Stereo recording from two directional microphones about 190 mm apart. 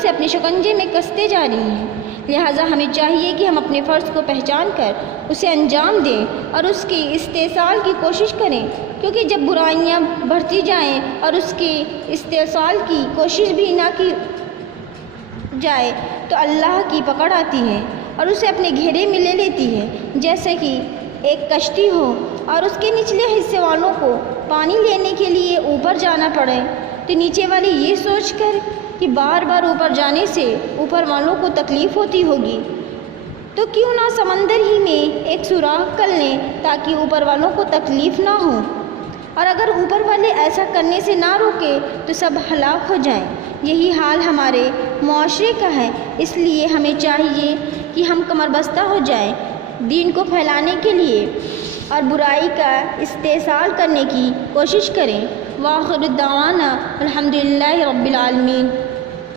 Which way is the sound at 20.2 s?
35° right (ahead or behind).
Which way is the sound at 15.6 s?
45° right (ahead or behind).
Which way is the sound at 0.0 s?
40° right (ahead or behind).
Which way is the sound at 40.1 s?
40° right (ahead or behind).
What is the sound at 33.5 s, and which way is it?
A woman's voice, 35° right (ahead or behind).